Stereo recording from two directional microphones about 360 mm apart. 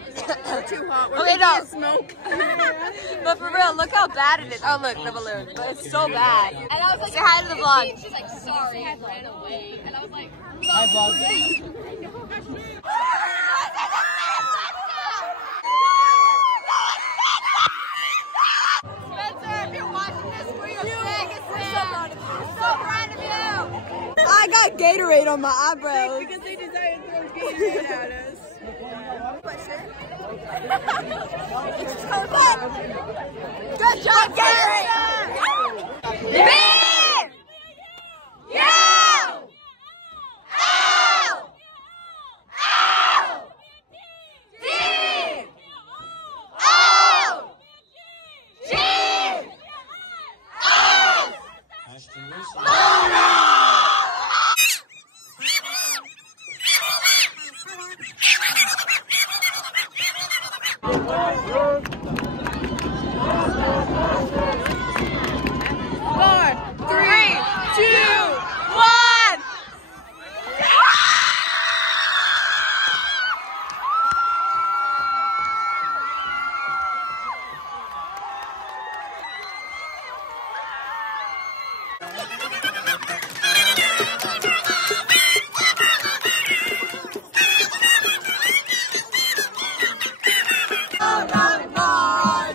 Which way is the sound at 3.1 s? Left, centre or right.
Centre.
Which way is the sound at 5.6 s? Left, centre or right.
Centre.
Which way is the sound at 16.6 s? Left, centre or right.
Left.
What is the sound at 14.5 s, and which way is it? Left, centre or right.
Chatter, centre.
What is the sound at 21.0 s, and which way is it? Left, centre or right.
Chatter, centre.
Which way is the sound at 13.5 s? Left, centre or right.
Centre.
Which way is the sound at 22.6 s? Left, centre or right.
Centre.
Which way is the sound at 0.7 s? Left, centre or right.
Left.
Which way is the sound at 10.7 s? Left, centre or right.
Left.